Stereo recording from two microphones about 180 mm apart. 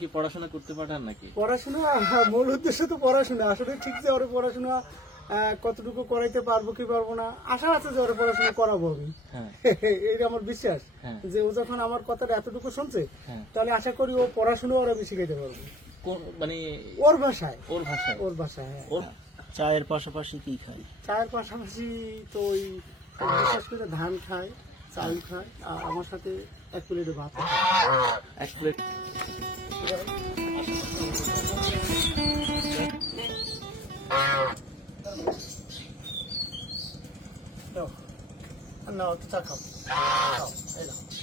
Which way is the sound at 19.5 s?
35° right (ahead or behind).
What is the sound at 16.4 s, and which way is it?
A man's voice, 25° right (ahead or behind).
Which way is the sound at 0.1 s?
25° right (ahead or behind).